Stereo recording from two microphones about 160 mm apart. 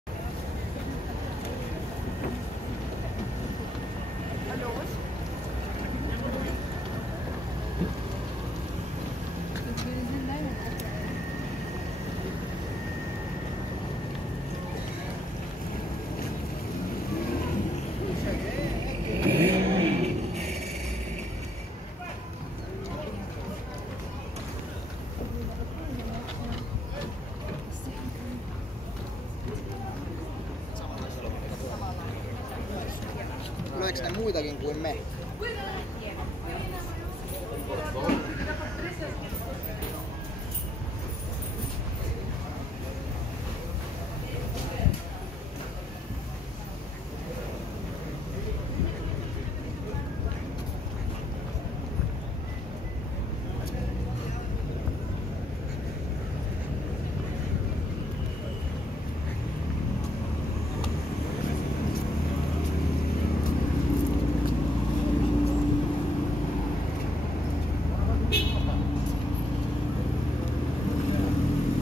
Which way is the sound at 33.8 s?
70° left (ahead or behind).